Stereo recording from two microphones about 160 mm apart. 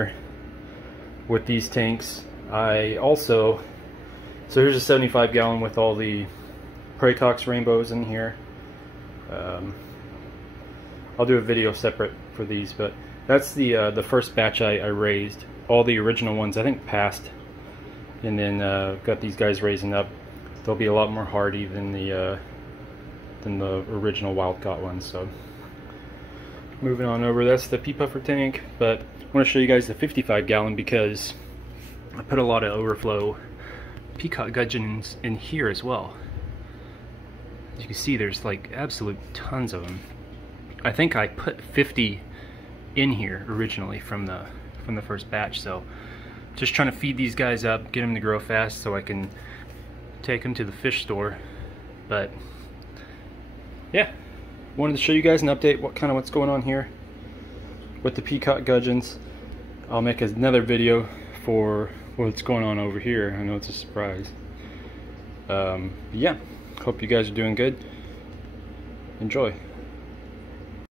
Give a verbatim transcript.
with these tanks. I also, so here's a seventy-five gallon with all the Praecox rainbows in here. Um, I'll do a video separate for these, but that's the uh, the first batch I, I raised. All the original ones I think passed, and then uh, got these guys raising up. They'll be a lot more hardy than the uh, than the original Wild-Caught ones. So moving on over, that's the pea puffer tank, but I want to show you guys the fifty-five gallon because I put a lot of overflow peacock gudgeons in here as well. As you can see, there's like absolute tons of them. I think I put fifty in here originally from the from the first batch, so just trying to feed these guys up, get them to grow fast so I can take them to the fish store. But yeah, wanted to show you guys an update, what kind of what's going on here with the peacock gudgeons. I'll make another video for what's going on over here. I know it's a surprise. Um, yeah, hope you guys are doing good. Enjoy.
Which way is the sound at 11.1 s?
15° left (ahead or behind).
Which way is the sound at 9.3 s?
15° left (ahead or behind).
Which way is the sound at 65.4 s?
15° left (ahead or behind).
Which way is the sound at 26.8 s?
5° left (ahead or behind).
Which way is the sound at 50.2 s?
5° left (ahead or behind).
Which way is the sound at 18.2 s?
15° left (ahead or behind).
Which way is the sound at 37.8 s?
5° left (ahead or behind).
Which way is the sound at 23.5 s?
15° left (ahead or behind).